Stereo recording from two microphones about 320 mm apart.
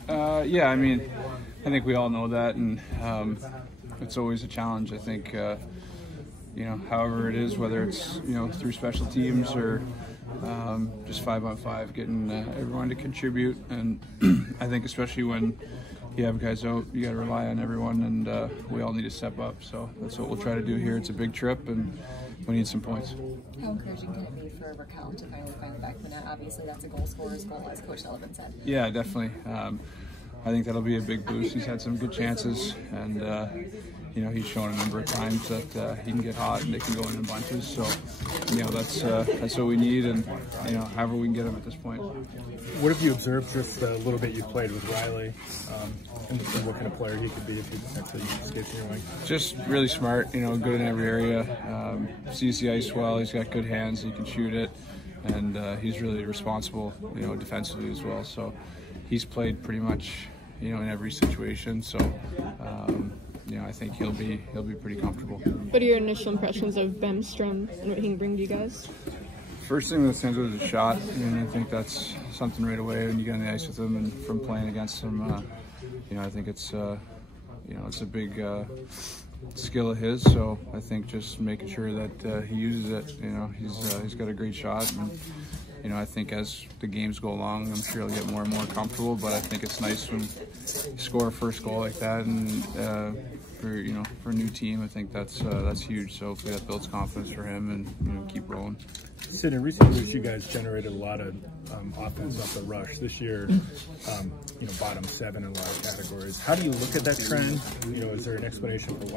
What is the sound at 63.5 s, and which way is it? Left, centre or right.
A man's voice, centre.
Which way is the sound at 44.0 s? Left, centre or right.
Centre.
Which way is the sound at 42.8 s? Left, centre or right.
Centre.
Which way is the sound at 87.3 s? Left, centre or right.
Centre.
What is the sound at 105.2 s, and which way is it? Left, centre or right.
Speech, centre.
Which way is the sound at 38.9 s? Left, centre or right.
Centre.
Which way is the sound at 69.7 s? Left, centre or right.
Centre.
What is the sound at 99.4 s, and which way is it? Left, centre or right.
Speech, centre.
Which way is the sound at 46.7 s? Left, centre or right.
Centre.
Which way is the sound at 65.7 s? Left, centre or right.
Right.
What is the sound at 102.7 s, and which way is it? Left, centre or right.
Speech, centre.